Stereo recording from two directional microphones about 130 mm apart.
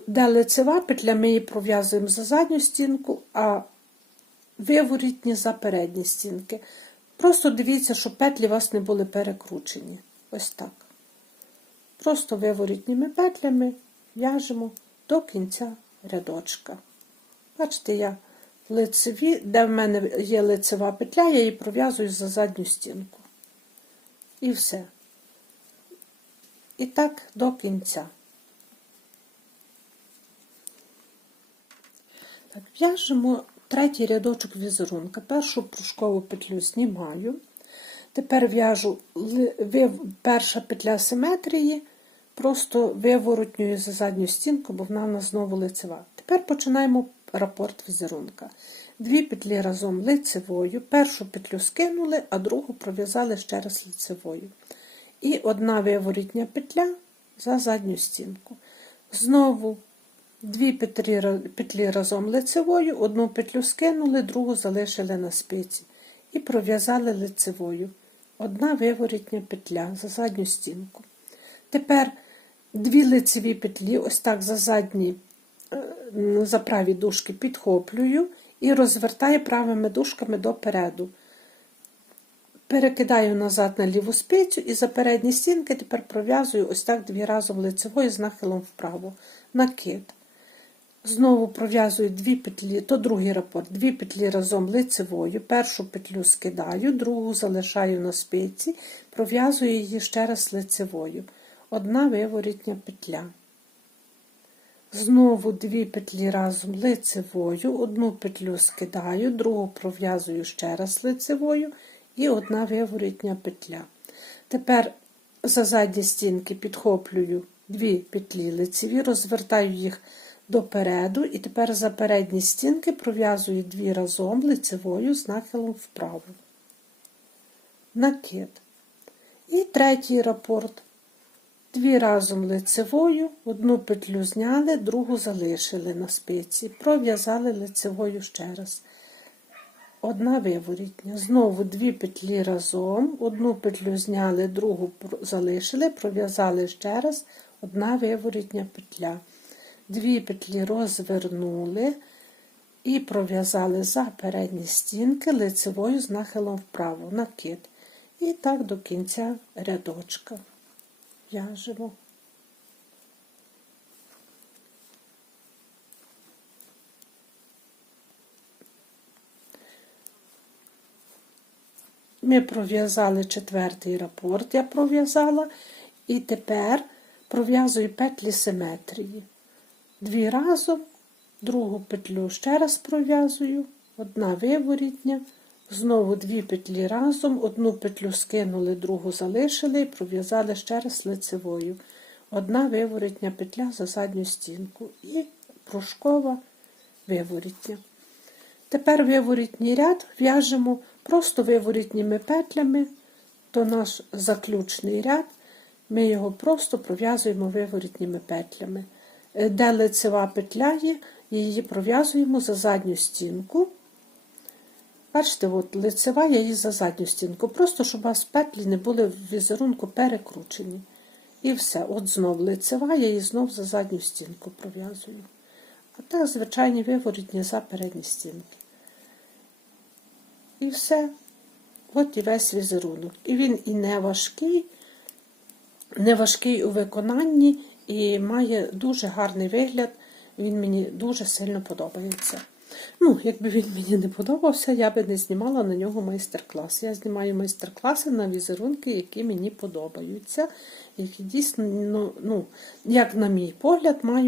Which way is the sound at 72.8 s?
25° left (ahead or behind).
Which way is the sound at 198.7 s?
25° left (ahead or behind).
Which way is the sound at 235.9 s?
30° left (ahead or behind).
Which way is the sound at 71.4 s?
25° left (ahead or behind).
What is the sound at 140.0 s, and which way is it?
A woman's voice, 25° left (ahead or behind).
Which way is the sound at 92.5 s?
25° left (ahead or behind).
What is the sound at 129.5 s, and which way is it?
Speech, 25° left (ahead or behind).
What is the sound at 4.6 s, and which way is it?
Speech, 25° left (ahead or behind).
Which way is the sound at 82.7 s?
25° left (ahead or behind).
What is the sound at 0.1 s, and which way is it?
Speech, 25° left (ahead or behind).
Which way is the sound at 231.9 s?
30° left (ahead or behind).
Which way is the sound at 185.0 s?
30° left (ahead or behind).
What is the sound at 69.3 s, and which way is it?
A woman's voice, 25° left (ahead or behind).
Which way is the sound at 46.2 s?
25° left (ahead or behind).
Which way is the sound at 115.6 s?
25° left (ahead or behind).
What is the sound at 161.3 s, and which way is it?
A woman's voice, 30° left (ahead or behind).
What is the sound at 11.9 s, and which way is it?
Speech, 25° left (ahead or behind).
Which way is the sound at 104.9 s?
25° left (ahead or behind).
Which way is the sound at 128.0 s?
30° left (ahead or behind).